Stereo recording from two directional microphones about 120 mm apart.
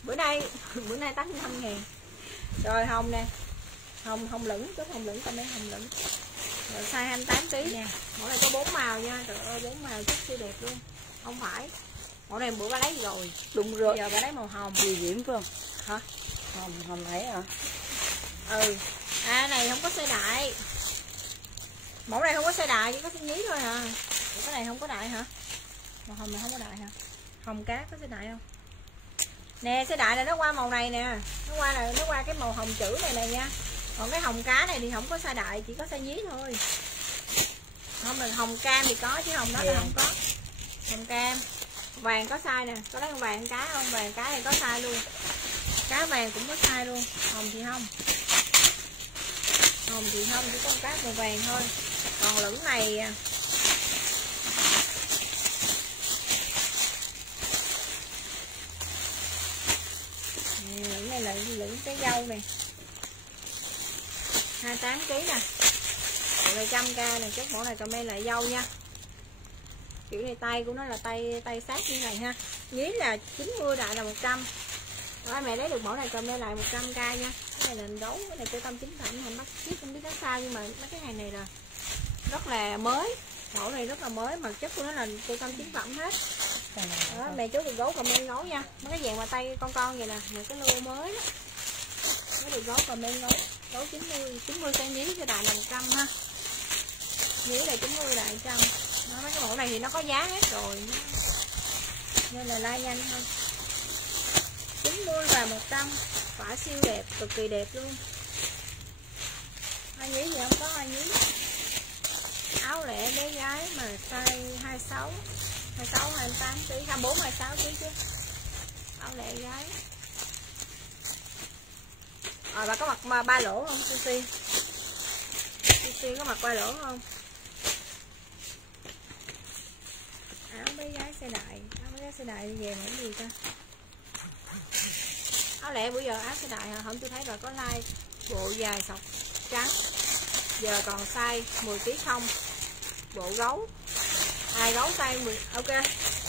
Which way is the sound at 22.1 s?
Centre (ahead or behind).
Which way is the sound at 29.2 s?
20° right (ahead or behind).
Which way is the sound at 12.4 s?
Centre (ahead or behind).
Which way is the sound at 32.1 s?
15° left (ahead or behind).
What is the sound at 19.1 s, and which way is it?
Speech, centre (ahead or behind).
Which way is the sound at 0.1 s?
5° left (ahead or behind).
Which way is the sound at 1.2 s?
5° left (ahead or behind).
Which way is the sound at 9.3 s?
15° right (ahead or behind).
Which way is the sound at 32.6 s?
Centre (ahead or behind).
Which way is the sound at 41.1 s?
Centre (ahead or behind).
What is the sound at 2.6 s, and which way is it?
Speech, 5° left (ahead or behind).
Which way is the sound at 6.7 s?
Centre (ahead or behind).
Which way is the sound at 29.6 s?
Centre (ahead or behind).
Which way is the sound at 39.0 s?
10° right (ahead or behind).